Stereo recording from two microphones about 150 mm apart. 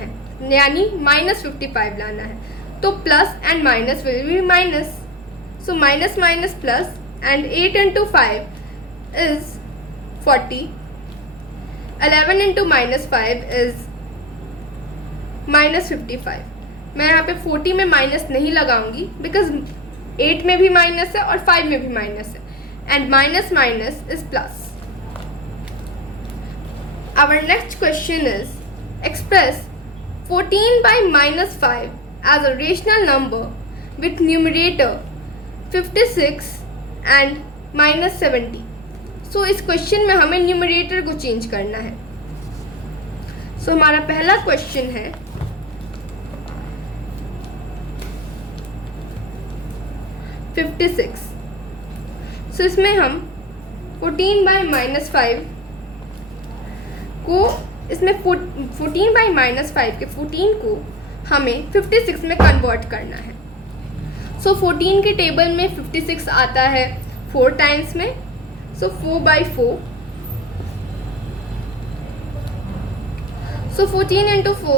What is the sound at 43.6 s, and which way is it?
A woman's voice, 90° left.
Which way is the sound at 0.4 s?
90° left.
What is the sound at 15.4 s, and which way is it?
A woman's voice, 90° left.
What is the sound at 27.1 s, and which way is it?
A woman's voice, 65° left (ahead or behind).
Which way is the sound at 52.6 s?
90° left.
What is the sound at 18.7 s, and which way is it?
A woman's voice, 90° left.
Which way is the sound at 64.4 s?
85° left.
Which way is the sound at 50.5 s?
90° left.